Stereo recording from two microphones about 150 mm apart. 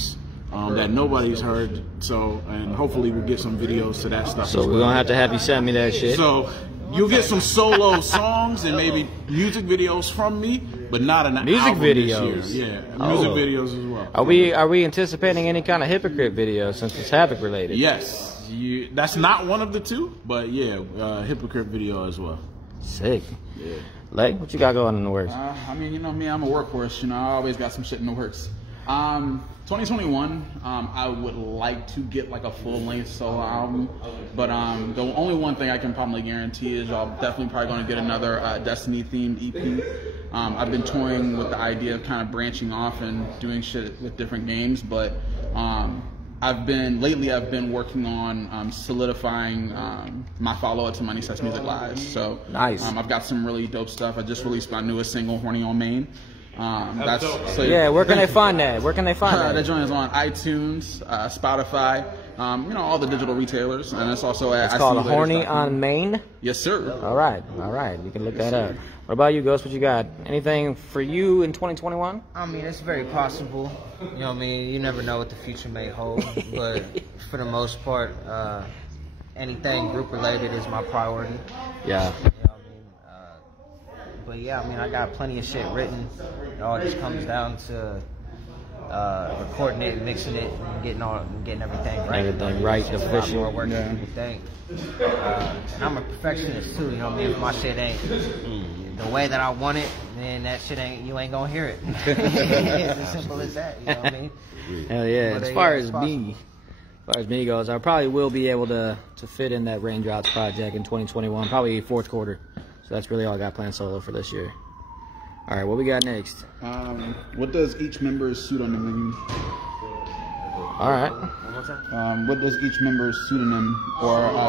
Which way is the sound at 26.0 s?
30° right (ahead or behind).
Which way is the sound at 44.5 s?
40° right (ahead or behind).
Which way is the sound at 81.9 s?
20° right (ahead or behind).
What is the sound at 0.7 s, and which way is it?
A man's voice, 30° right (ahead or behind).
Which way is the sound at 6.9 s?
30° right (ahead or behind).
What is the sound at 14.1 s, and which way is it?
Speech, 5° left (ahead or behind).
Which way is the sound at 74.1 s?
30° right (ahead or behind).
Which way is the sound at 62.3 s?
35° right (ahead or behind).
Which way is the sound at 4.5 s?
Centre (ahead or behind).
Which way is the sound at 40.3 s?
35° right (ahead or behind).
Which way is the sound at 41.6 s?
35° right (ahead or behind).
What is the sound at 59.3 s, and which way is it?
Speech, 30° right (ahead or behind).